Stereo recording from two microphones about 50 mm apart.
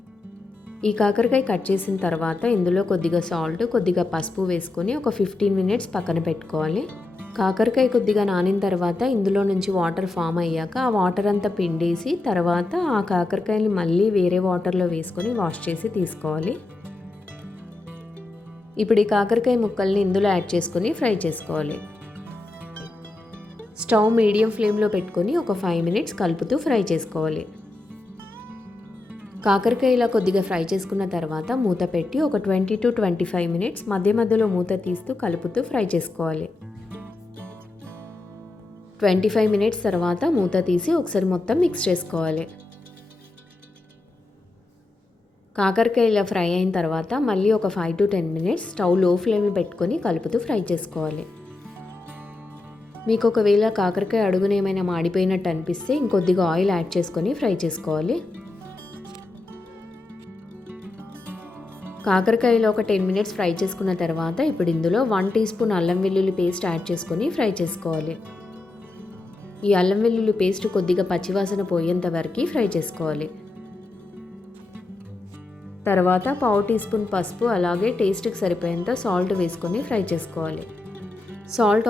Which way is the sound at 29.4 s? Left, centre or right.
Centre.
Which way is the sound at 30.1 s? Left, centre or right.
Centre.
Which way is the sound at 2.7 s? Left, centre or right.
Centre.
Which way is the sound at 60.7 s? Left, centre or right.
Right.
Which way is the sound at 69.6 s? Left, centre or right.
Centre.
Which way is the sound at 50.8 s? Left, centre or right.
Centre.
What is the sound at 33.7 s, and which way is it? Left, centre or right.
A woman's voice, left.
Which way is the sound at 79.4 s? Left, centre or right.
Left.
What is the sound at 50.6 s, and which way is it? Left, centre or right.
A woman's voice, left.